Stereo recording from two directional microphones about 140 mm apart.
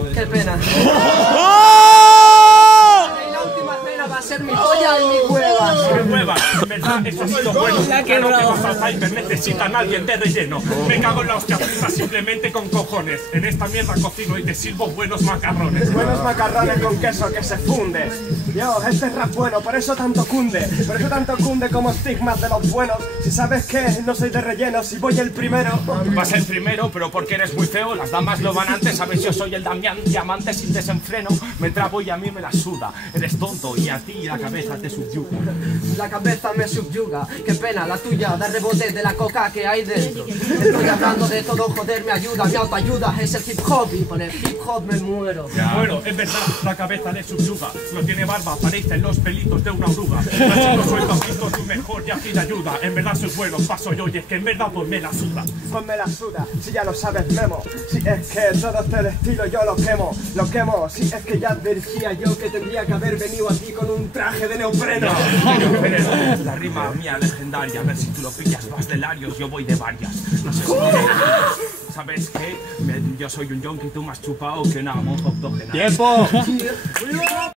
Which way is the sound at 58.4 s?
Centre (ahead or behind).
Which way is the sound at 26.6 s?
10° left (ahead or behind).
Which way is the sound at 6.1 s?
5° left (ahead or behind).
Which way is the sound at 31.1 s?
10° left (ahead or behind).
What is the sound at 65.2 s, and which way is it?
A man's voice, 60° left (ahead or behind).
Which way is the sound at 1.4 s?
5° left (ahead or behind).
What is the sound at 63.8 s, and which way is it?
Speech, 5° right (ahead or behind).